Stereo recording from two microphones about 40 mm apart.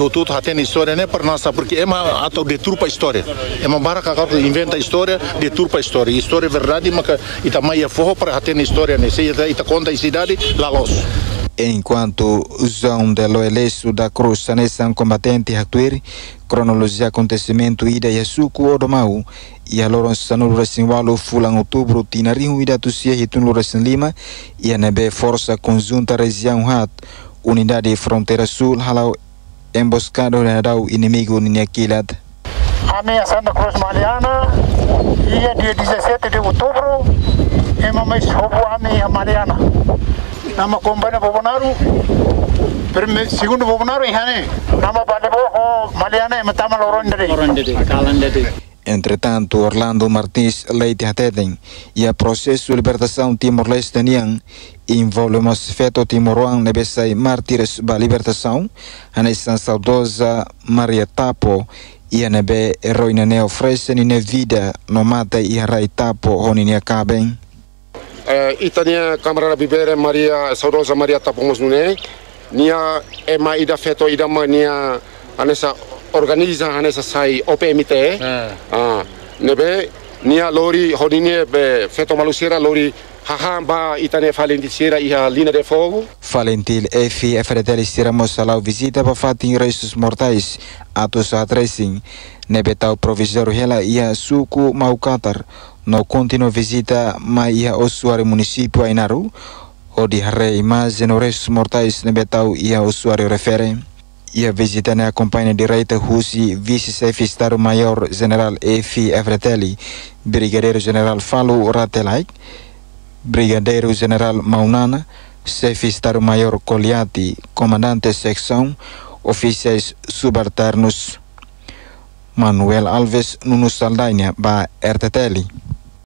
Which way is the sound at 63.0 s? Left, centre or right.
Centre.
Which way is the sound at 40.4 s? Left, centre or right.
Centre.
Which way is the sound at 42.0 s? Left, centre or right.
Centre.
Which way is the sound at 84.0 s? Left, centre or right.
Centre.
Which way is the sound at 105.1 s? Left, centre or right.
Centre.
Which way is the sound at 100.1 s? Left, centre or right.
Centre.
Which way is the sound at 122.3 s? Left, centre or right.
Centre.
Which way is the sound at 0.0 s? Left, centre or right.
Centre.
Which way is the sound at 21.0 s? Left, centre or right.
Centre.